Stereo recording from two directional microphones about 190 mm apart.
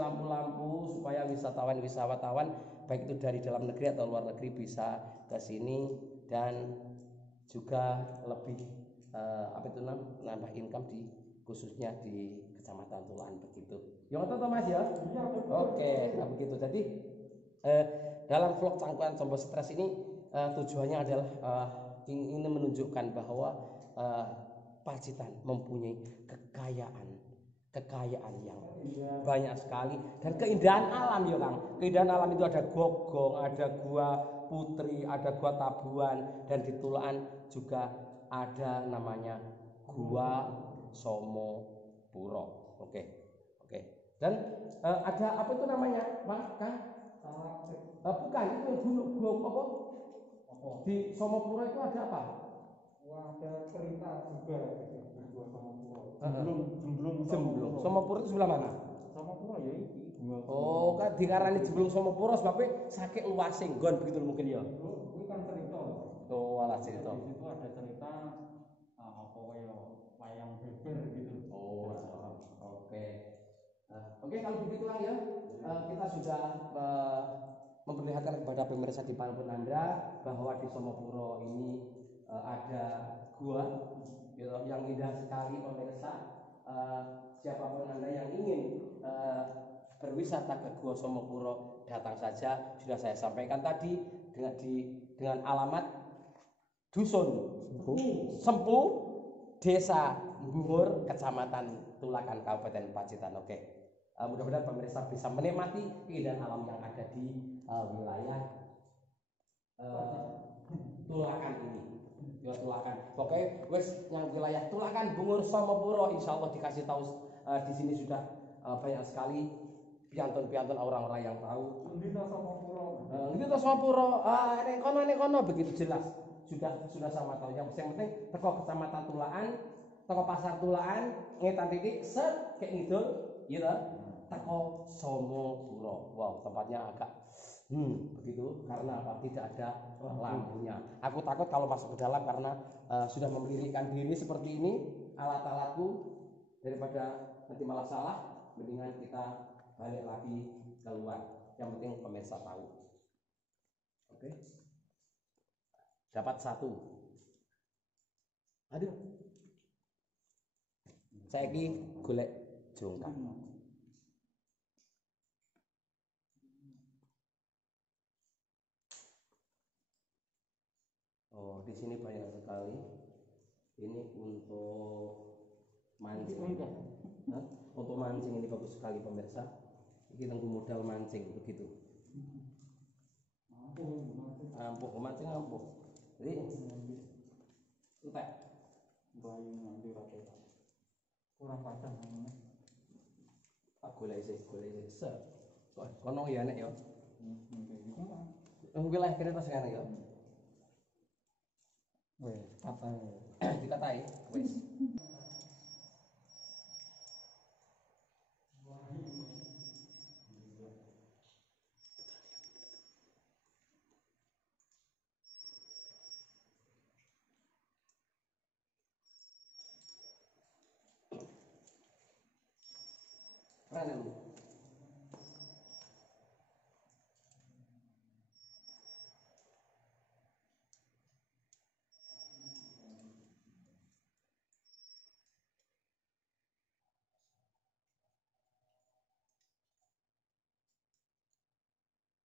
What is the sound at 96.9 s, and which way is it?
A man's voice, 5° left (ahead or behind).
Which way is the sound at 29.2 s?
10° left (ahead or behind).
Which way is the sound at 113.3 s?
30° right (ahead or behind).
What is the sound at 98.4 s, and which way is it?
A man's voice, centre (ahead or behind).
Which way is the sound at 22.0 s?
Centre (ahead or behind).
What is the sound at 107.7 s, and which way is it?
A man's voice, 25° right (ahead or behind).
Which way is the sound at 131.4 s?
10° left (ahead or behind).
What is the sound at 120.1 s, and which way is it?
A man's voice, 5° right (ahead or behind).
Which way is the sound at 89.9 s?
5° left (ahead or behind).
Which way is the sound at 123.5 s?
Centre (ahead or behind).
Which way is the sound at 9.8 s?
5° left (ahead or behind).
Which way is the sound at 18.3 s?
5° left (ahead or behind).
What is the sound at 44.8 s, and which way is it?
A man's voice, 10° left (ahead or behind).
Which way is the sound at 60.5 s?
20° right (ahead or behind).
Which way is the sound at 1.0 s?
5° left (ahead or behind).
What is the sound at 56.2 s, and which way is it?
A man's voice, 10° right (ahead or behind).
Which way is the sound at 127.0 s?
5° left (ahead or behind).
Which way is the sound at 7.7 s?
5° left (ahead or behind).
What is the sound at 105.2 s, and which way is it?
A man's voice, 5° left (ahead or behind).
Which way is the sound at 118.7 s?
10° left (ahead or behind).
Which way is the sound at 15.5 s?
20° left (ahead or behind).